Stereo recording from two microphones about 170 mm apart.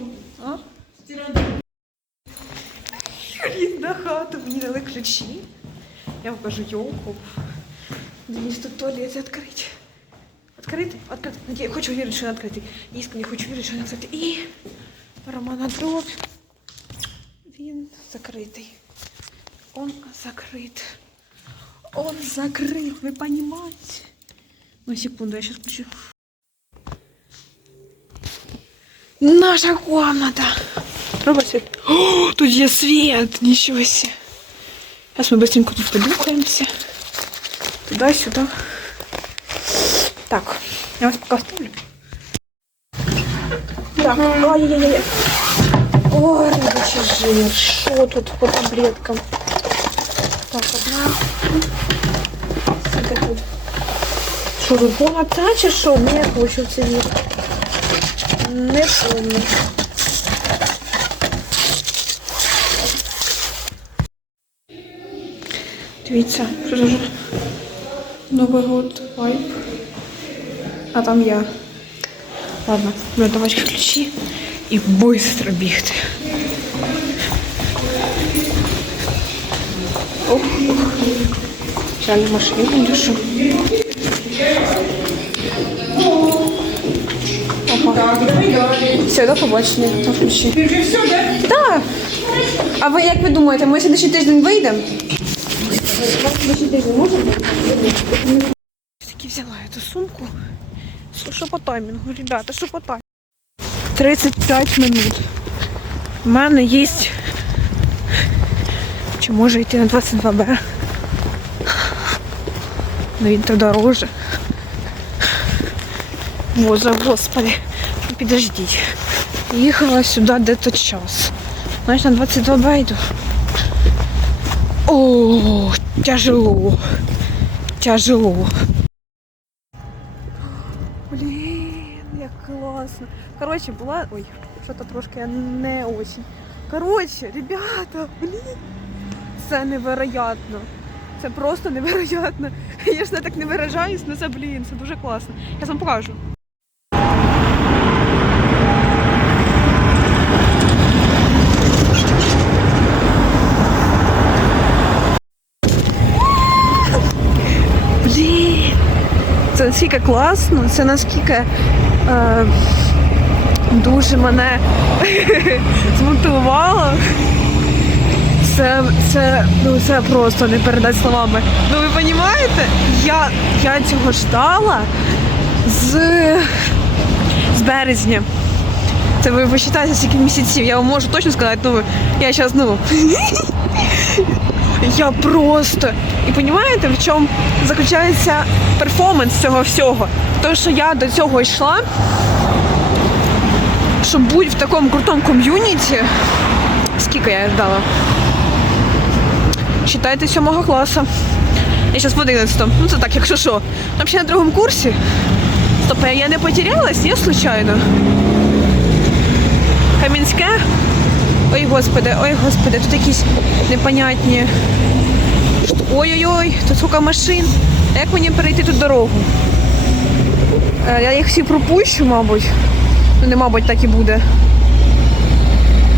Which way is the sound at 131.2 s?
15° right (ahead or behind).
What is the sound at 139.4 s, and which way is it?
Speech, 15° right (ahead or behind).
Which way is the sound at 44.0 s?
10° right (ahead or behind).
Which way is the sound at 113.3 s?
20° right (ahead or behind).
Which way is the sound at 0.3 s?
25° right (ahead or behind).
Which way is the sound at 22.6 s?
20° right (ahead or behind).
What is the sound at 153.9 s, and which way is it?
Vehicle, 10° left (ahead or behind).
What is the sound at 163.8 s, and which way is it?
Speech, 15° right (ahead or behind).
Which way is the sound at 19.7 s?
15° right (ahead or behind).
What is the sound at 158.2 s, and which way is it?
Vehicle, 15° right (ahead or behind).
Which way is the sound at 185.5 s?
15° right (ahead or behind).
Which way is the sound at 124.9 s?
20° right (ahead or behind).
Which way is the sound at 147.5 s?
5° left (ahead or behind).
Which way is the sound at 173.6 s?
10° right (ahead or behind).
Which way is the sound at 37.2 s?
20° right (ahead or behind).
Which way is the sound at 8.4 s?
25° right (ahead or behind).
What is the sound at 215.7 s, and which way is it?
Speech, 20° right (ahead or behind).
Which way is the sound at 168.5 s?
15° right (ahead or behind).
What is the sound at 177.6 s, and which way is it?
Speech, 10° right (ahead or behind).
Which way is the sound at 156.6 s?
15° right (ahead or behind).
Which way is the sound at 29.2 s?
20° right (ahead or behind).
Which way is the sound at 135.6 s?
20° right (ahead or behind).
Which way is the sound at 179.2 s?
15° right (ahead or behind).